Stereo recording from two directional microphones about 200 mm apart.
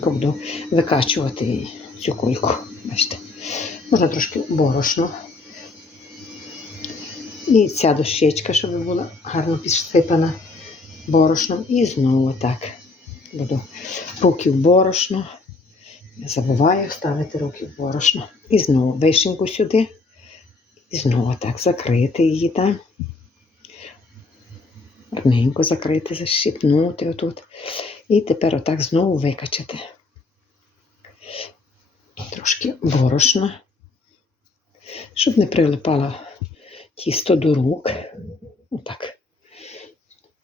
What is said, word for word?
Буду викачувати її, цю кульку. Бачите. Можна трошки борошно. І ця дощечка, щоб була гарно підсипана борошном. І знову так. Буду руки в борошно. Не забуваю ставити руки в борошно. І знову вишеньку сюди. І знову так закрити її там. Гарненько закрити, защипнути отут. І тепер отак знову викачати. Трошки борошна, щоб не прилипало тісто до рук. Отак.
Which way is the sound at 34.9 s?
30° left (ahead or behind).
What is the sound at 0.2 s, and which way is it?
Speech, 30° left (ahead or behind).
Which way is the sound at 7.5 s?
35° left (ahead or behind).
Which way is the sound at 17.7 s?
40° left (ahead or behind).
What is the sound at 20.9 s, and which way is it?
Speech, 30° left (ahead or behind).